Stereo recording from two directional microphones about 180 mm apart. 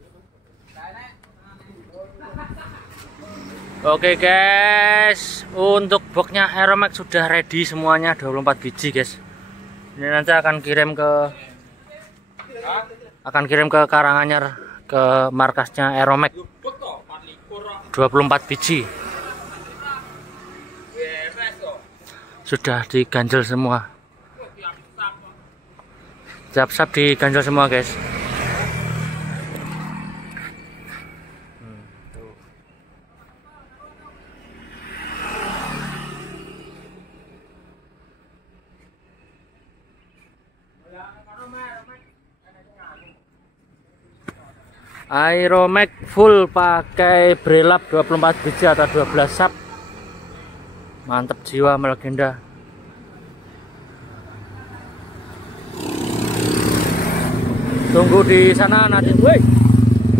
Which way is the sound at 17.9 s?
5° left (ahead or behind).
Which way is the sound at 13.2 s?
15° left (ahead or behind).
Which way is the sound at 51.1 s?
25° left (ahead or behind).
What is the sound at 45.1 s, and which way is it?
Speech, 15° left (ahead or behind).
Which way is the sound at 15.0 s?
5° left (ahead or behind).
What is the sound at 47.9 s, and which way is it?
Speech, 15° left (ahead or behind).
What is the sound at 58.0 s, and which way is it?
Speech, 15° left (ahead or behind).